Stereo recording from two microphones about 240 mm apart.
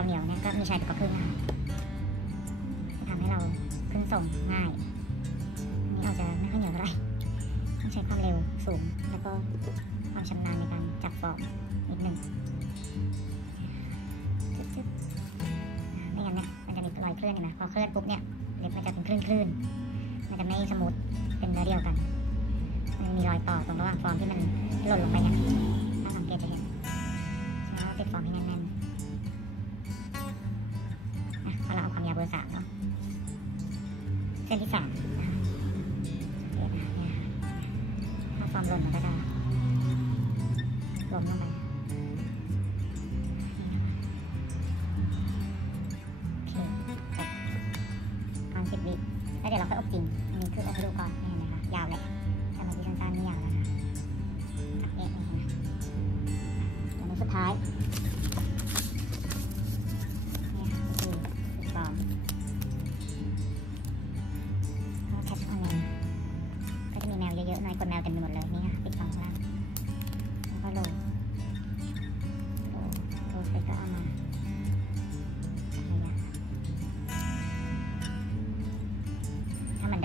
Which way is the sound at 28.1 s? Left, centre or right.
Right.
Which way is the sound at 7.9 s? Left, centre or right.
Right.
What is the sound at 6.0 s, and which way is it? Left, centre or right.
Music, right.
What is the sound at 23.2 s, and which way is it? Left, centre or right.
Speech, right.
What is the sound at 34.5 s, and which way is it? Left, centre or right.
Music, right.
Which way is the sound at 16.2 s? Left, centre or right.
Right.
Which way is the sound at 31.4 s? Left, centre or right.
Right.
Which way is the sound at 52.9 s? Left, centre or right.
Right.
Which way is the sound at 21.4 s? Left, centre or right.
Right.